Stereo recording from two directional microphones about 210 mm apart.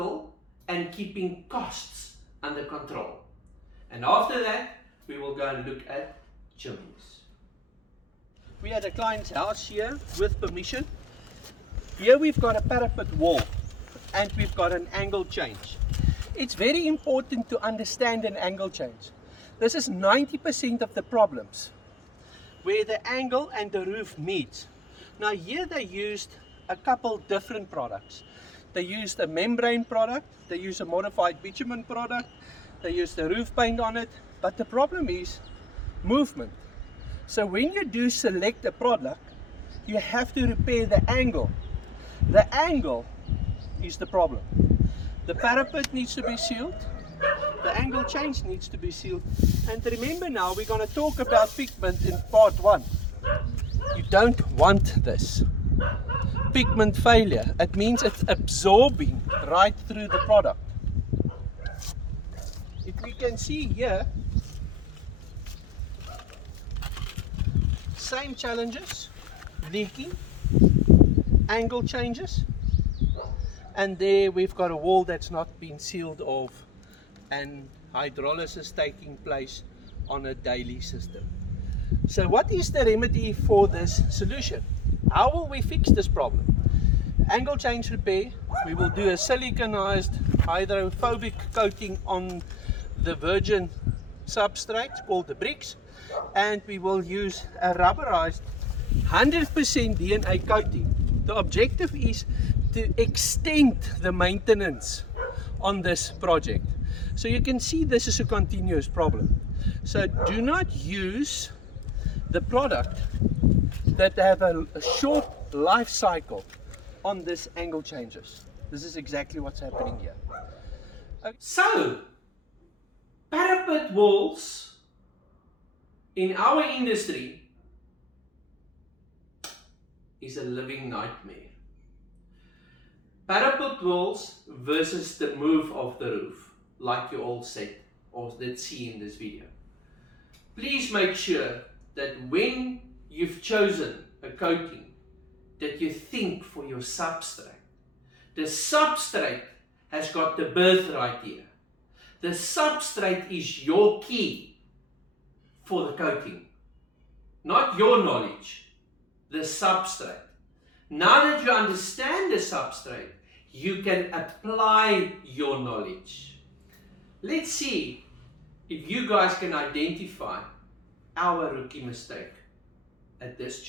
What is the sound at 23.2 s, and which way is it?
Speech, 10° right (ahead or behind).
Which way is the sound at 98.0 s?
15° right (ahead or behind).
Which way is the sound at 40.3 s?
10° left (ahead or behind).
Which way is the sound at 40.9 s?
10° right (ahead or behind).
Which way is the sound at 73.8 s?
Centre (ahead or behind).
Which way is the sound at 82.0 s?
35° left (ahead or behind).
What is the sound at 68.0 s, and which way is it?
Speech, centre (ahead or behind).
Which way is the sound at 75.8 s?
40° left (ahead or behind).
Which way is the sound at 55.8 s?
55° left (ahead or behind).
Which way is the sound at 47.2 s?
55° left (ahead or behind).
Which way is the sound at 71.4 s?
Centre (ahead or behind).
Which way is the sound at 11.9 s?
10° left (ahead or behind).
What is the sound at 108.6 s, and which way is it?
Speech, centre (ahead or behind).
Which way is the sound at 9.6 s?
15° right (ahead or behind).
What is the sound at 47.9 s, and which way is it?
Speech, 15° right (ahead or behind).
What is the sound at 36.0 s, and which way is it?
Speech, 10° left (ahead or behind).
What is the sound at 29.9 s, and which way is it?
Speech, 10° right (ahead or behind).